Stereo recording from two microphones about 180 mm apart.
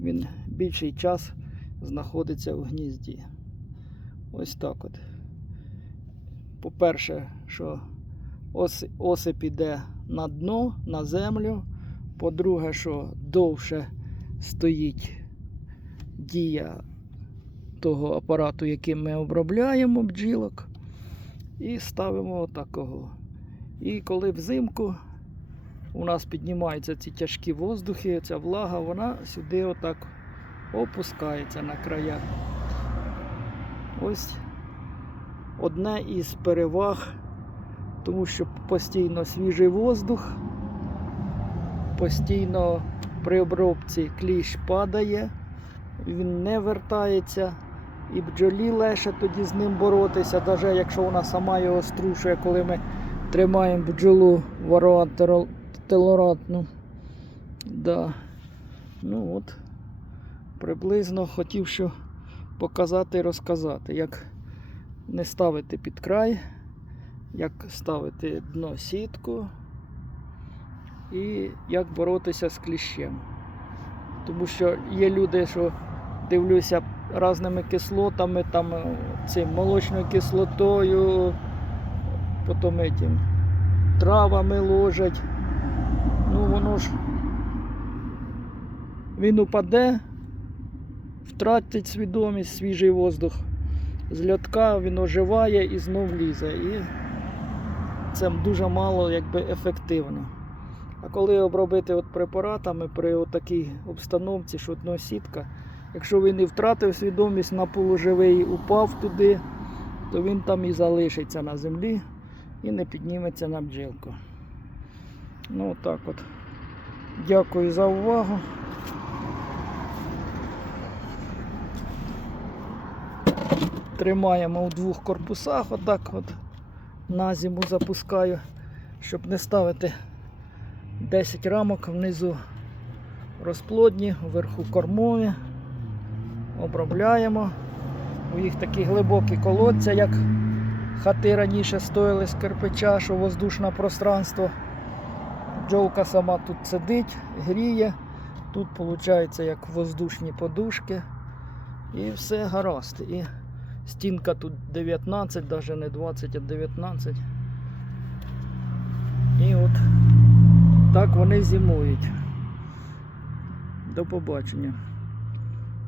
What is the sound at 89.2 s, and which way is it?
Speech, 10° left (ahead or behind).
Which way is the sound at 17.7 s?
Centre (ahead or behind).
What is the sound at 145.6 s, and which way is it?
Speech, 20° left (ahead or behind).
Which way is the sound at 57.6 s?
5° right (ahead or behind).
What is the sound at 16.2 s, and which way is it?
Speech, 15° left (ahead or behind).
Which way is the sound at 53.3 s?
5° right (ahead or behind).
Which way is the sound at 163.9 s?
15° left (ahead or behind).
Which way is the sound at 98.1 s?
25° left (ahead or behind).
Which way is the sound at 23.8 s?
10° left (ahead or behind).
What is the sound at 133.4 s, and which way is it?
Speech, 5° left (ahead or behind).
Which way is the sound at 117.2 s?
15° left (ahead or behind).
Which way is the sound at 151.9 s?
20° left (ahead or behind).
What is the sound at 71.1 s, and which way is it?
Speech, 10° left (ahead or behind).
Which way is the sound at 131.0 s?
10° left (ahead or behind).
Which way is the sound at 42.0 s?
5° left (ahead or behind).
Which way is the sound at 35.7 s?
5° left (ahead or behind).